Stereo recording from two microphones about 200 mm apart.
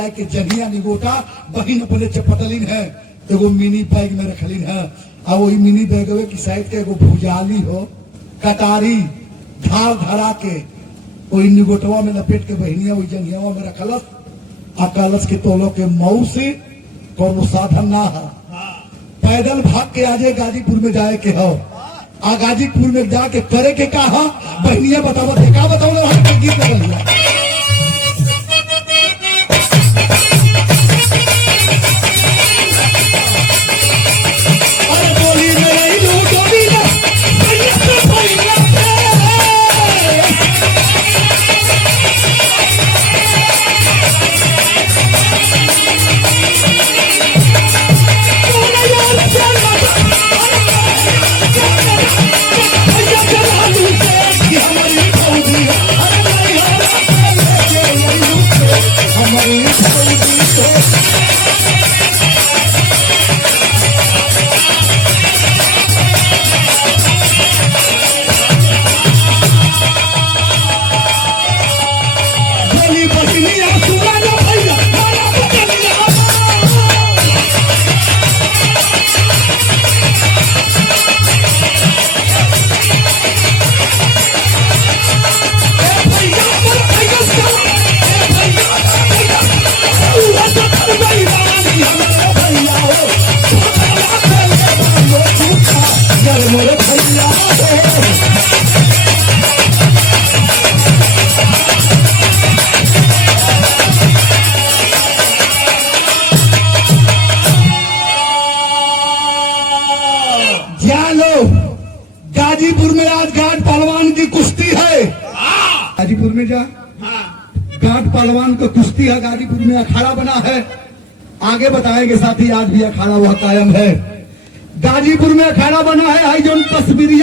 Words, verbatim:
के जगिया निगोटा बहिन अपने चपतलिन है एगो मिनी बैग में रखलिन है आ वही मिनी बैगवे की साइड के एगो भुजाली हो कटारी धार धरा के वही निगोटवा में लपेट के बहिनिया वही जंगियावा में रखलस आ कहलस के तोलो के मऊ से कोनो साधन ना है पैदल भाग के आजे गाजीपुर में जाए के हो आ गाजीपुर में जाके करे के का है बहनिया बतावत है का बताओ के गीत लगल गाजीपुर में आज घाट पहलवान की कुश्ती है गाजीपुर में जा घाट पहलवान की कुश्ती है गाजीपुर में अखाड़ा बना है आगे बताएंगे साथी आज भी अखाड़ा वह कायम है गाजीपुर में अखाड़ा बना है जो तस्वीर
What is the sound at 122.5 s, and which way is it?
A man's voice, 65° left (ahead or behind).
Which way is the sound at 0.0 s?
45° left (ahead or behind).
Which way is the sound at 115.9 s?
60° left (ahead or behind).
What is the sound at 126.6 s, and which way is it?
A man's voice, 60° left (ahead or behind).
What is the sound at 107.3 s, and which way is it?
Music, 45° left (ahead or behind).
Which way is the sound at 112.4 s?
45° left (ahead or behind).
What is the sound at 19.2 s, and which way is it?
Speech, 45° left (ahead or behind).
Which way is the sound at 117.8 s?
65° left (ahead or behind).